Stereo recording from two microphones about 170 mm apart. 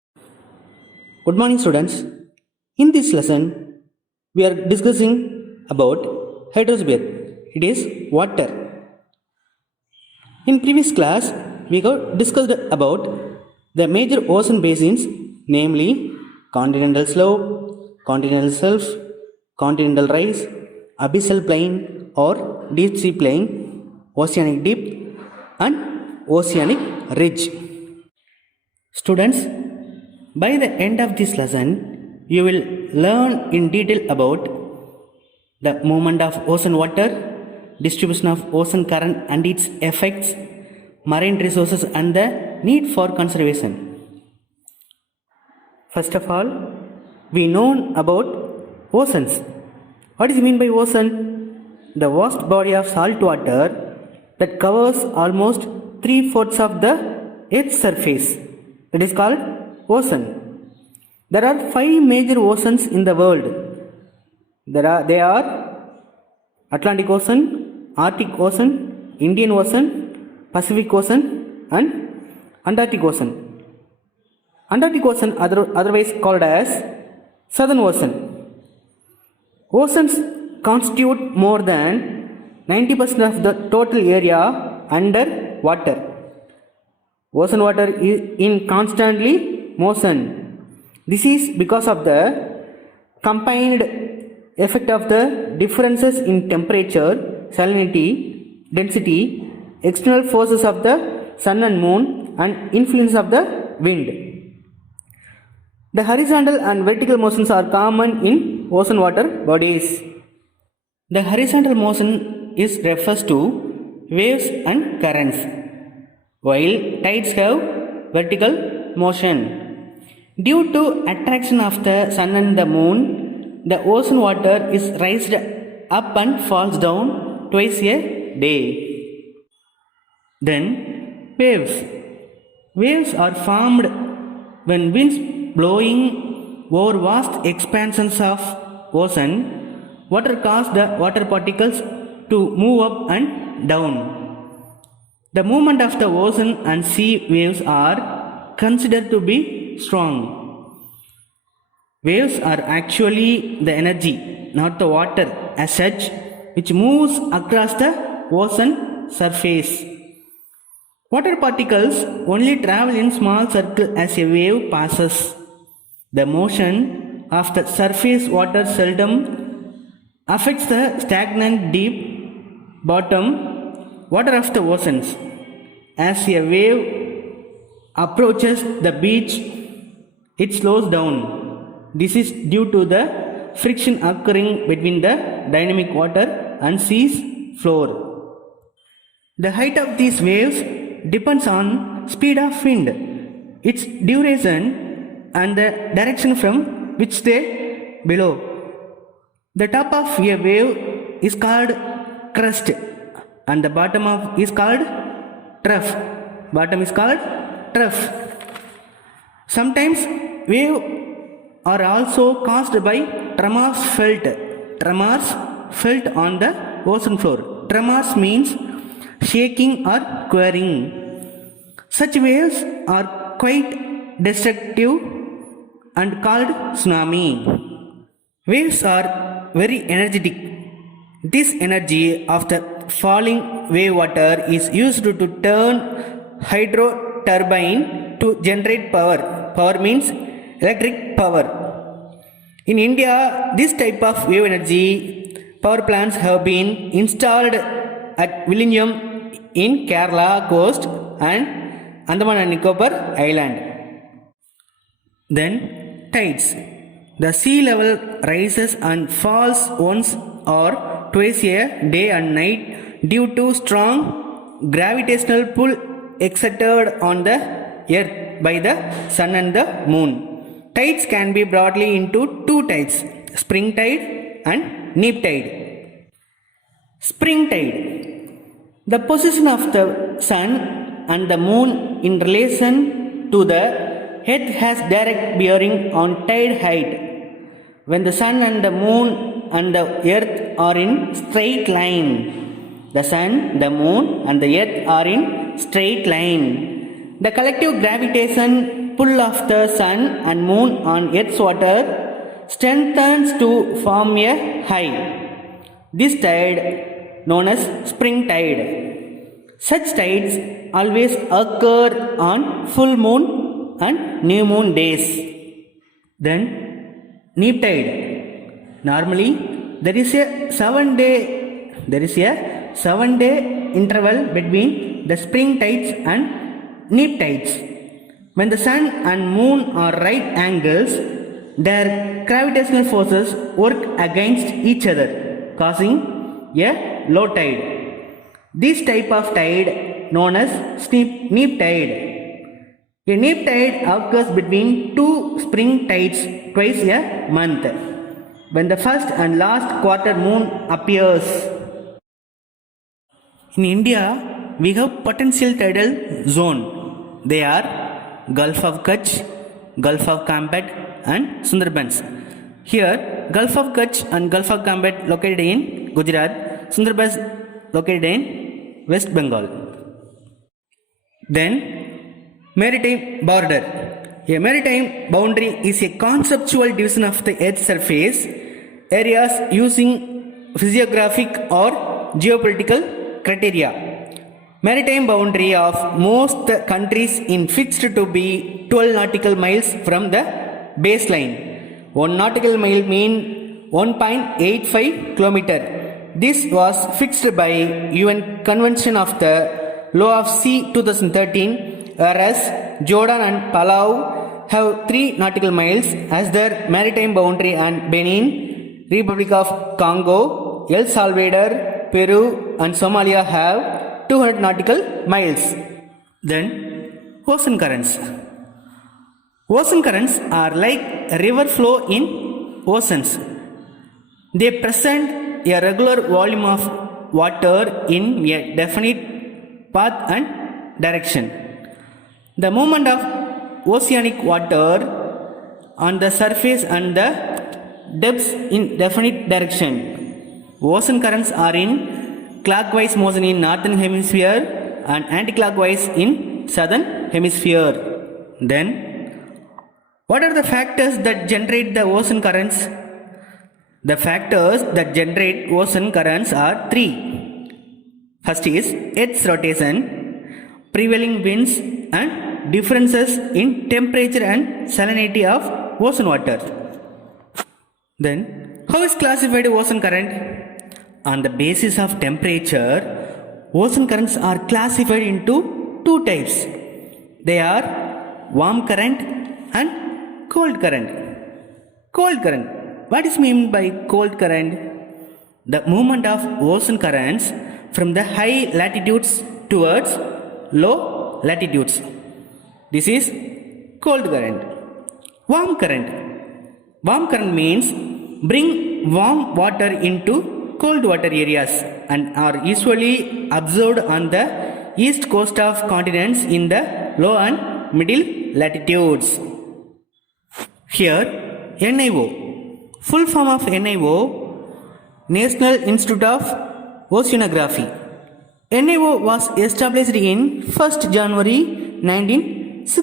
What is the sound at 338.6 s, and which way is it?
Speech, 45° right (ahead or behind).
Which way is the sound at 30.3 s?
35° right (ahead or behind).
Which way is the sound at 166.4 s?
55° right (ahead or behind).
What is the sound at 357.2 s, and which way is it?
A woman's voice, 55° right (ahead or behind).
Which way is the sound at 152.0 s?
60° right (ahead or behind).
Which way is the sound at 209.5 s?
60° right (ahead or behind).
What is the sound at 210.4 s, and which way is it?
Speech, 45° right (ahead or behind).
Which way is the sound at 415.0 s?
15° right (ahead or behind).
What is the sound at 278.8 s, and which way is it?
A woman's voice, 35° right (ahead or behind).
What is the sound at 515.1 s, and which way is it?
A man's voice, 35° right (ahead or behind).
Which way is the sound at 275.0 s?
45° right (ahead or behind).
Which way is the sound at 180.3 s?
50° right (ahead or behind).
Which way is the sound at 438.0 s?
25° right (ahead or behind).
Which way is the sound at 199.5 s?
60° right (ahead or behind).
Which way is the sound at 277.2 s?
40° right (ahead or behind).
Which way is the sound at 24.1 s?
25° right (ahead or behind).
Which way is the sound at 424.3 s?
50° right (ahead or behind).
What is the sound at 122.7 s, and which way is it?
A woman's voice, 20° right (ahead or behind).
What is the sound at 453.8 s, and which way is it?
A woman's voice, 55° right (ahead or behind).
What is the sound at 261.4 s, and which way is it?
A woman's voice, 60° right (ahead or behind).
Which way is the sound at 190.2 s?
55° right (ahead or behind).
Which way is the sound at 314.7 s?
35° right (ahead or behind).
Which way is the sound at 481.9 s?
55° right (ahead or behind).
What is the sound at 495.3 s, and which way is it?
A woman's voice, 50° right (ahead or behind).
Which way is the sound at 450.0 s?
55° right (ahead or behind).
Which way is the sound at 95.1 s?
25° right (ahead or behind).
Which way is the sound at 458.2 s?
45° right (ahead or behind).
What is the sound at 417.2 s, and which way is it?
A woman's voice, 55° right (ahead or behind).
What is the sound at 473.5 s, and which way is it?
A man's voice, 40° right (ahead or behind).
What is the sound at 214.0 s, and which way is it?
A man's voice, 60° right (ahead or behind).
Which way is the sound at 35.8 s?
25° right (ahead or behind).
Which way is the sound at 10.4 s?
30° right (ahead or behind).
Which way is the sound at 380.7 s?
50° right (ahead or behind).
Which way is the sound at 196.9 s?
55° right (ahead or behind).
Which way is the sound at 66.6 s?
25° right (ahead or behind).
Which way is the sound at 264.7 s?
50° right (ahead or behind).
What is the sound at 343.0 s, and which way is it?
Speech, 45° right (ahead or behind).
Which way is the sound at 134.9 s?
55° right (ahead or behind).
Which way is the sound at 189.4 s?
60° right (ahead or behind).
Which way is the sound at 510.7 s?
55° right (ahead or behind).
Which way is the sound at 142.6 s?
50° right (ahead or behind).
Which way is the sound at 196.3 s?
40° right (ahead or behind).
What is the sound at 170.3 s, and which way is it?
A man's voice, 55° right (ahead or behind).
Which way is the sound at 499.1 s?
55° right (ahead or behind).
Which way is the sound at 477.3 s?
40° right (ahead or behind).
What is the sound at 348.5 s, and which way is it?
Speech, 45° right (ahead or behind).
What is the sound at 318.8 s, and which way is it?
A man's voice, 50° right (ahead or behind).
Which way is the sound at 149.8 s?
45° right (ahead or behind).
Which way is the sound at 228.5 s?
50° right (ahead or behind).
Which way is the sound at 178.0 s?
50° right (ahead or behind).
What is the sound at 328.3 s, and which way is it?
A man's voice, 50° right (ahead or behind).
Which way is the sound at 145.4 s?
40° right (ahead or behind).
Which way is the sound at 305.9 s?
35° right (ahead or behind).